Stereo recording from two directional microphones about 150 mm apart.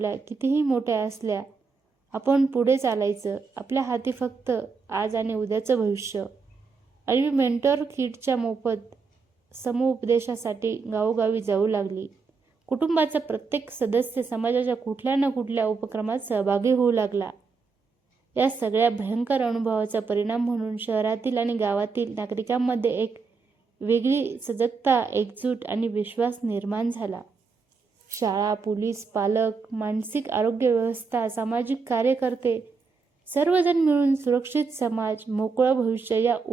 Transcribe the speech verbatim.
कितीही मोठ्या असल्या आपण पुढे चालायचं. आपल्या हाती फक्त आज आणि उद्याचं भविष्य. आणि मी मेंटॉर किटच्या मोफत समुपदेशासाठी गावोगावी जाऊ लागली. कुटुंबाचा प्रत्येक सदस्य समाजाच्या कुठल्या ना कुठल्या उपक्रमात सहभागी होऊ लागला. या सगळ्या भयंकर अनुभवाचा परिणाम म्हणून शहरातील आणि गावातील नागरिकांमध्ये एक वेगळी सजगता, एकजूट आणि विश्वास निर्माण झाला. शाळा, पोलीस, पालक, मानसिक आरोग्य व्यवस्था, सामाजिक कार्यकर्ते सर्वजण मिळून सुरक्षित समाज, मोकळं भविष्य या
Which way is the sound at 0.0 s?
15° right (ahead or behind).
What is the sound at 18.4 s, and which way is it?
A woman's voice, 15° right (ahead or behind).